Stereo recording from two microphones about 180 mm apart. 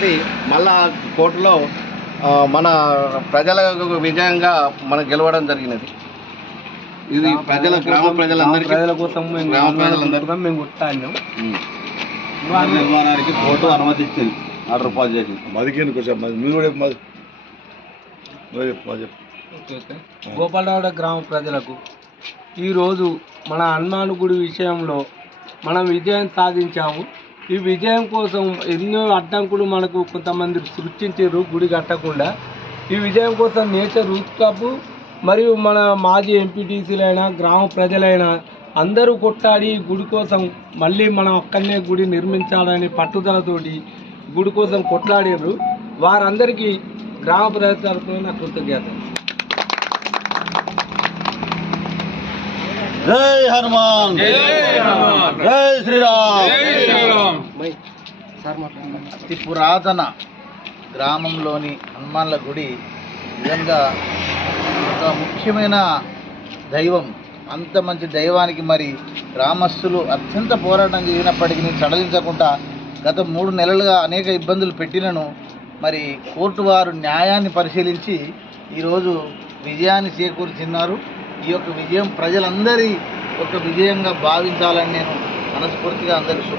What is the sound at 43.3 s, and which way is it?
A man's voice, 40° left (ahead or behind).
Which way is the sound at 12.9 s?
35° left (ahead or behind).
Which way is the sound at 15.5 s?
75° right (ahead or behind).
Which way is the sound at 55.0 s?
70° right (ahead or behind).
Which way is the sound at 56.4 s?
45° right (ahead or behind).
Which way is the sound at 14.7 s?
25° left (ahead or behind).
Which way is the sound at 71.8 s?
5° left (ahead or behind).